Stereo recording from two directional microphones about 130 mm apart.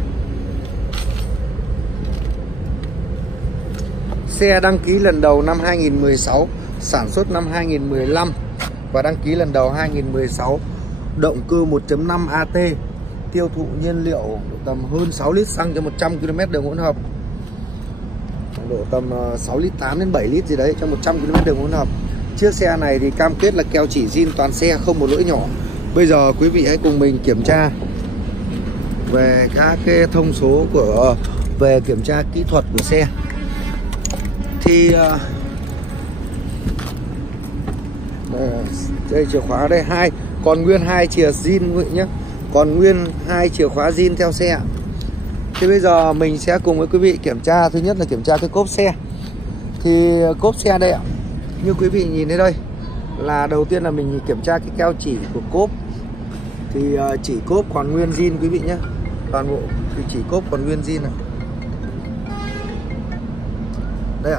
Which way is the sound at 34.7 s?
30° right (ahead or behind).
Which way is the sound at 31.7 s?
70° right (ahead or behind).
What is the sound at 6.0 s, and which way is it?
Speech, 35° right (ahead or behind).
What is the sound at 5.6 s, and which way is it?
Speech, 20° right (ahead or behind).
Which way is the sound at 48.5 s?
55° left (ahead or behind).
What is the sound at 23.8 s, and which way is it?
Speech, 60° right (ahead or behind).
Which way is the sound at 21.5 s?
25° right (ahead or behind).